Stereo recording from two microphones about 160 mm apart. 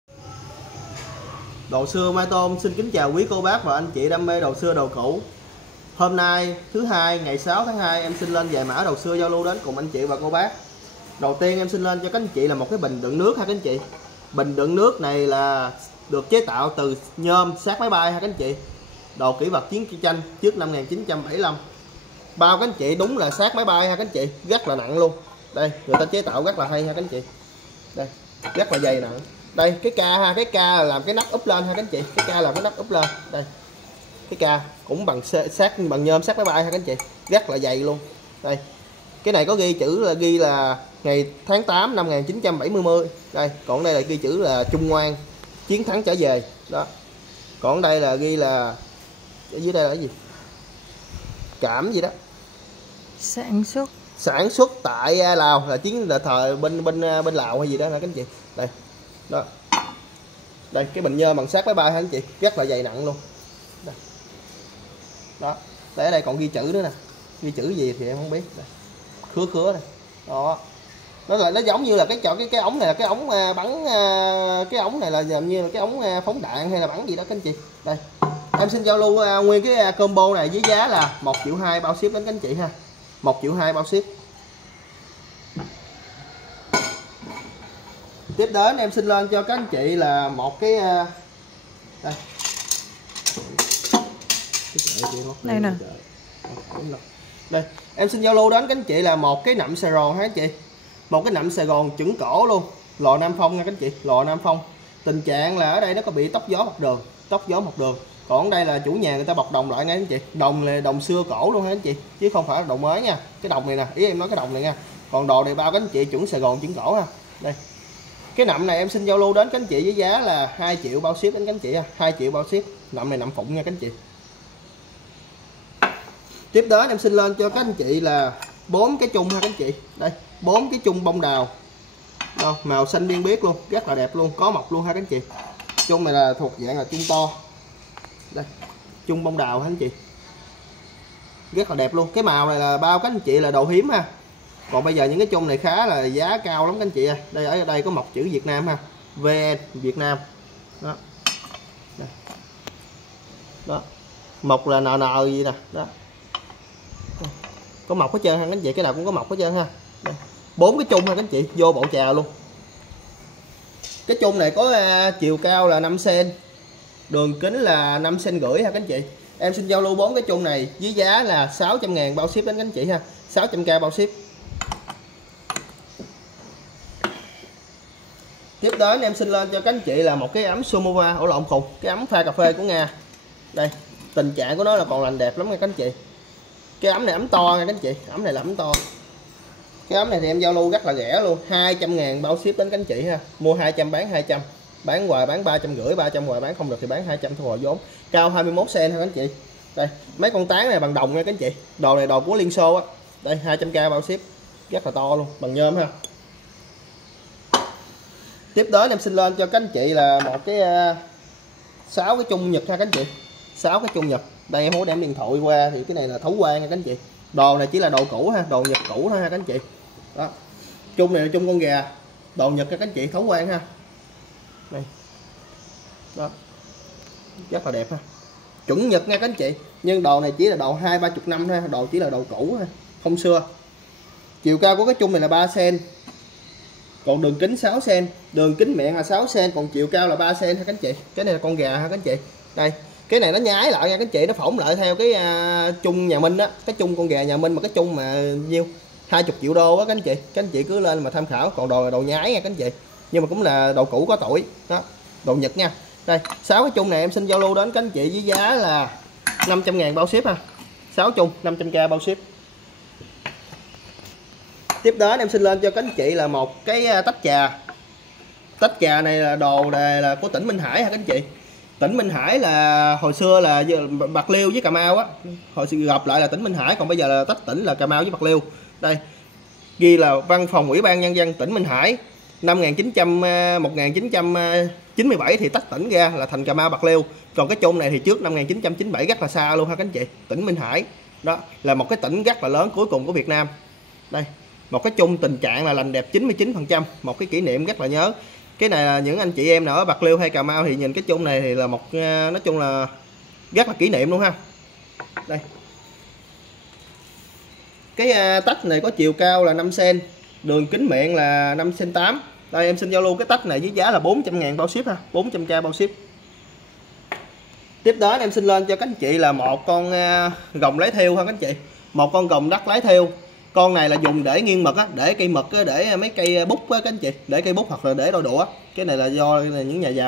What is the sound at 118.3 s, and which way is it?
Speech, 40° right (ahead or behind).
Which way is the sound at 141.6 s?
40° right (ahead or behind).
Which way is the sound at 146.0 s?
45° right (ahead or behind).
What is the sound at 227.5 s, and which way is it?
Speech, 45° right (ahead or behind).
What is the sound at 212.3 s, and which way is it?
A man's voice, 35° right (ahead or behind).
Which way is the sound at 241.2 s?
45° right (ahead or behind).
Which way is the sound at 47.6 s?
35° right (ahead or behind).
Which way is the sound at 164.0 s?
40° right (ahead or behind).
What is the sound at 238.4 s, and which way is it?
A man's voice, 60° right (ahead or behind).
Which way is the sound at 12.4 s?
20° right (ahead or behind).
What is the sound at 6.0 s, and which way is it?
Speech, 25° right (ahead or behind).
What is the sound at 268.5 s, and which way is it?
Speech, 30° right (ahead or behind).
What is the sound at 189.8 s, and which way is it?
Speech, 35° right (ahead or behind).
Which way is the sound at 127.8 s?
35° right (ahead or behind).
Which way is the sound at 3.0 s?
20° right (ahead or behind).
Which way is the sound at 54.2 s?
35° right (ahead or behind).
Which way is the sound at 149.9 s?
25° right (ahead or behind).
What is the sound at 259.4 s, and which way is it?
Speech, 50° right (ahead or behind).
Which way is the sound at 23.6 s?
35° right (ahead or behind).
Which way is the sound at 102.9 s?
45° right (ahead or behind).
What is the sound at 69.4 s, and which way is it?
Speech, 35° right (ahead or behind).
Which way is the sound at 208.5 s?
35° right (ahead or behind).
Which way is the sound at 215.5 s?
30° right (ahead or behind).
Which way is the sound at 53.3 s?
5° left (ahead or behind).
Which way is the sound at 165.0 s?
40° right (ahead or behind).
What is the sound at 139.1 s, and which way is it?
Speech, 45° right (ahead or behind).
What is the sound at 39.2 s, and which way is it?
Speech, 30° right (ahead or behind).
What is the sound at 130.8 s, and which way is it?
Speech, 45° right (ahead or behind).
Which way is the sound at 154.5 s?
30° right (ahead or behind).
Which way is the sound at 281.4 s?
40° right (ahead or behind).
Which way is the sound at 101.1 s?
45° right (ahead or behind).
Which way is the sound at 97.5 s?
40° right (ahead or behind).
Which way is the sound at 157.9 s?
40° right (ahead or behind).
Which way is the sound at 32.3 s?
35° right (ahead or behind).